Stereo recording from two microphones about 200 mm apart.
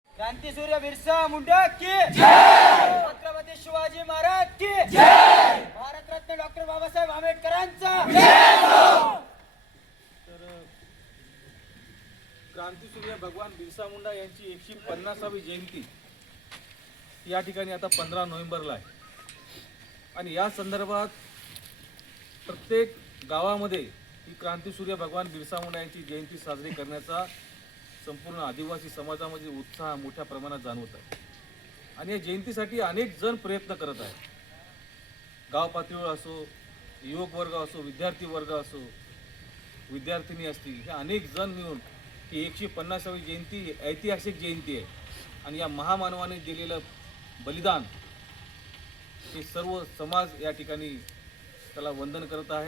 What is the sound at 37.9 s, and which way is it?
A man's voice, 25° left (ahead or behind).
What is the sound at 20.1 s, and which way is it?
Speech, 25° left (ahead or behind).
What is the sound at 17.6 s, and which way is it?
Speech, 25° left (ahead or behind).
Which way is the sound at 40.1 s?
25° left (ahead or behind).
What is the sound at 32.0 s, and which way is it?
Speech, 25° left (ahead or behind).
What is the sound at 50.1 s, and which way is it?
A man's voice, 25° left (ahead or behind).